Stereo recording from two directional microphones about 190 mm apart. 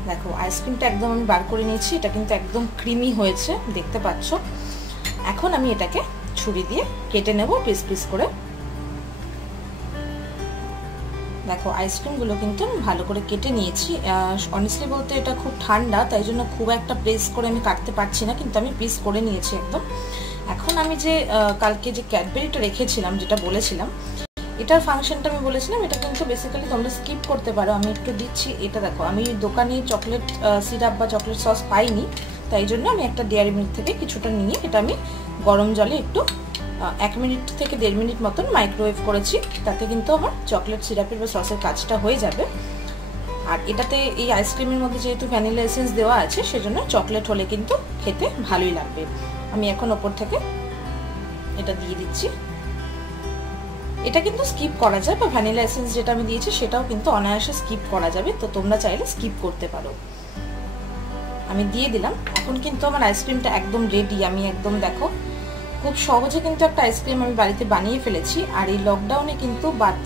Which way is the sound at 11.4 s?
25° right (ahead or behind).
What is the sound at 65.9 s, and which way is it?
A woman's voice, 25° right (ahead or behind).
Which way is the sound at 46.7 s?
25° right (ahead or behind).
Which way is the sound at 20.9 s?
25° right (ahead or behind).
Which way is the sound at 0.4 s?
20° right (ahead or behind).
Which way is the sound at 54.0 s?
25° right (ahead or behind).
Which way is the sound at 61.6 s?
25° right (ahead or behind).